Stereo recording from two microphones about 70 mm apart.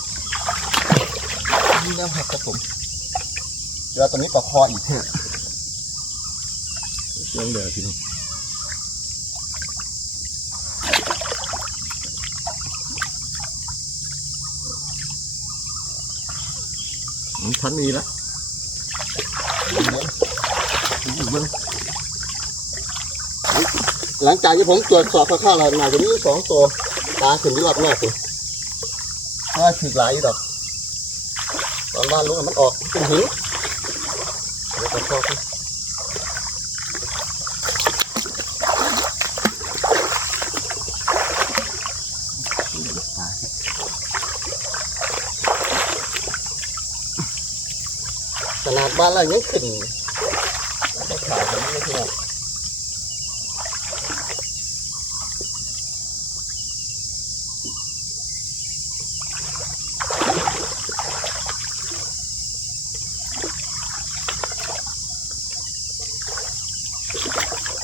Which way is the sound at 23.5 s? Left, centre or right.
Right.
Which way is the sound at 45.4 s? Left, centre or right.
Right.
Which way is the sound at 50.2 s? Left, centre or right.
Right.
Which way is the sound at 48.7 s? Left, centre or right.
Right.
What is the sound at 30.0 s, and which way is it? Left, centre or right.
Speech, left.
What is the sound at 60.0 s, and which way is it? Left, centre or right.
Rowboat, centre.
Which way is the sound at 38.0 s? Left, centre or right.
Right.